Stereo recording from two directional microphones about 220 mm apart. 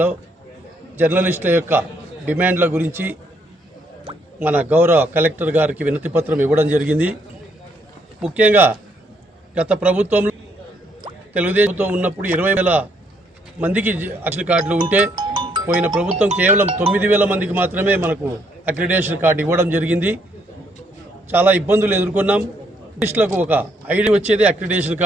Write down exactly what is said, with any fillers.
జర్నలిస్టుల యొక్క డిమాండ్ల గురించి మన గౌరవ కలెక్టర్ గారికి వినతి పత్రం ఇవ్వడం జరిగింది. ముఖ్యంగా గత ప్రభుత్వంలో తెలుగుదేశంతో ఉన్నప్పుడు ఇరవై వేల మందికి అక్రిడేషన్ కార్డులు ఉంటే పోయిన ప్రభుత్వం కేవలం తొమ్మిది వేల మందికి మాత్రమే మనకు అక్రిడేషన్ కార్డు ఇవ్వడం జరిగింది. చాలా ఇబ్బందులు ఎదుర్కొన్నాం. జర్నలిస్టులకు ఒక ఐడి వచ్చేది అక్రిడేషన్ కార్డు.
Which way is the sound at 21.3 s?
10° right (ahead or behind).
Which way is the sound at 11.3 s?
5° right (ahead or behind).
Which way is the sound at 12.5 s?
5° right (ahead or behind).